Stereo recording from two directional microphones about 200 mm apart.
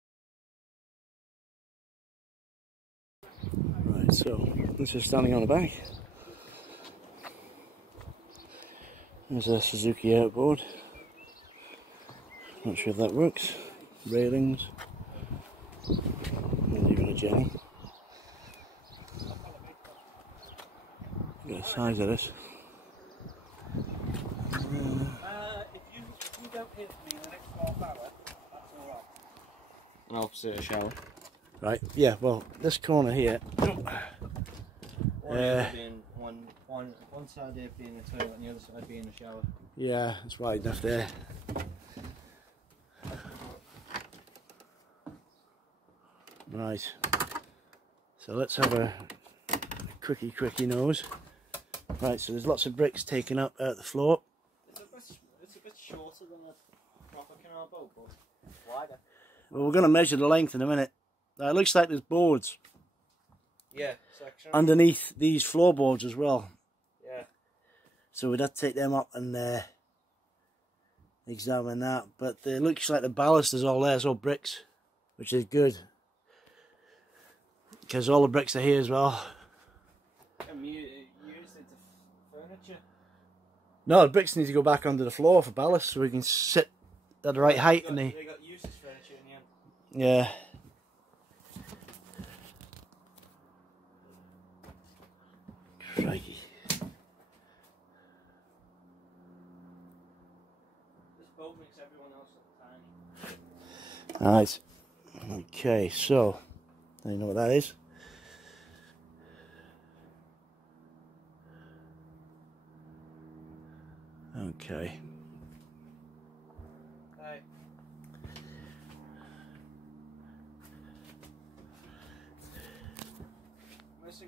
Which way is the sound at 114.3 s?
Centre (ahead or behind).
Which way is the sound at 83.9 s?
10° right (ahead or behind).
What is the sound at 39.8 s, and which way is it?
Speech, 20° left (ahead or behind).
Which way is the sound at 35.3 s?
5° right (ahead or behind).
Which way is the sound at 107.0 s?
15° left (ahead or behind).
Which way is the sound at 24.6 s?
15° right (ahead or behind).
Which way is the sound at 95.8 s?
20° left (ahead or behind).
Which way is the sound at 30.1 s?
35° left (ahead or behind).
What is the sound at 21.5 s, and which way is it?
Speech, 10° right (ahead or behind).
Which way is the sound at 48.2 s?
5° right (ahead or behind).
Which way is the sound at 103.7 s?
20° right (ahead or behind).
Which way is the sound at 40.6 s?
Centre (ahead or behind).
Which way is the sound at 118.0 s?
10° left (ahead or behind).